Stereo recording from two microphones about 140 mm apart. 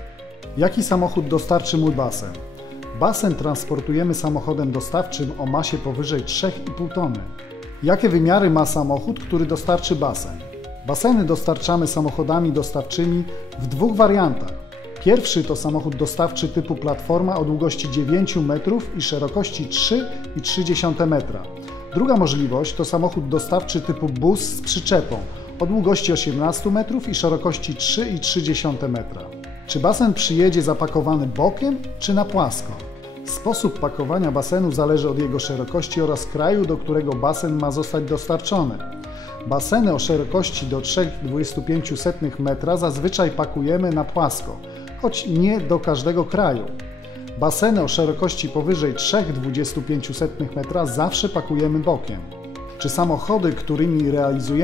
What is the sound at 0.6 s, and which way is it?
Speech, 25° left (ahead or behind).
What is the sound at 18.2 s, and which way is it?
Speech, 25° left (ahead or behind).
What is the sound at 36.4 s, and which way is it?
Speech, 25° left (ahead or behind).